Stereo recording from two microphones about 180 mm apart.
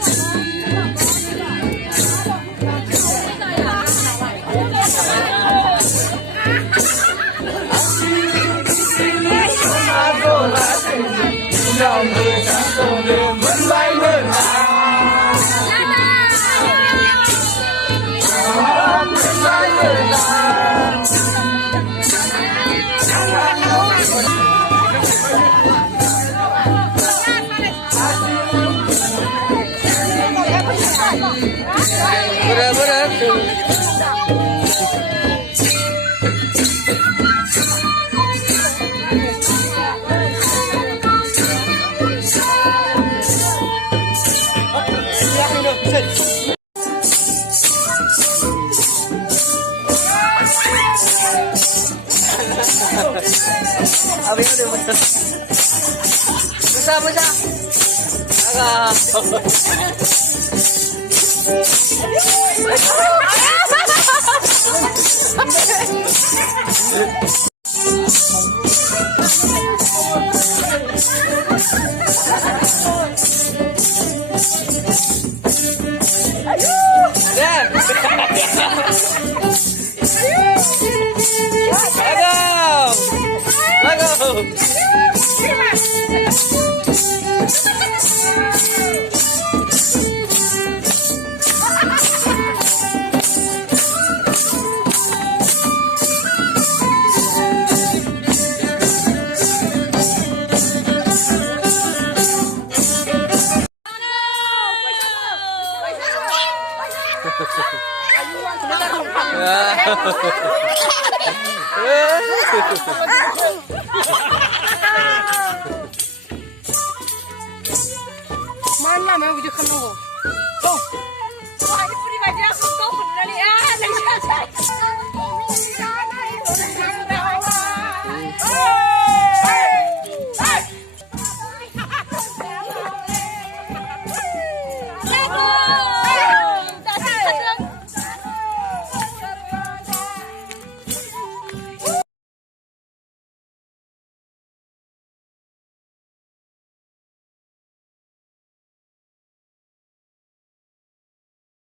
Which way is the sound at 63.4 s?
10° left (ahead or behind).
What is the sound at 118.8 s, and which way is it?
Music, 55° left (ahead or behind).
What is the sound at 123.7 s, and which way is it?
Music, 45° left (ahead or behind).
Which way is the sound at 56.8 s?
20° right (ahead or behind).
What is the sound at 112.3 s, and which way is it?
Speech, 15° left (ahead or behind).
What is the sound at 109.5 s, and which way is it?
Speech, 25° right (ahead or behind).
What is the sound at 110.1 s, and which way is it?
Speech, centre (ahead or behind).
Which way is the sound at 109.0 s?
Centre (ahead or behind).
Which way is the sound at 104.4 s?
35° left (ahead or behind).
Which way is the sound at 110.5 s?
20° left (ahead or behind).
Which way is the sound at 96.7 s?
60° left (ahead or behind).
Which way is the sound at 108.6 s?
15° left (ahead or behind).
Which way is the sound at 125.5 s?
Centre (ahead or behind).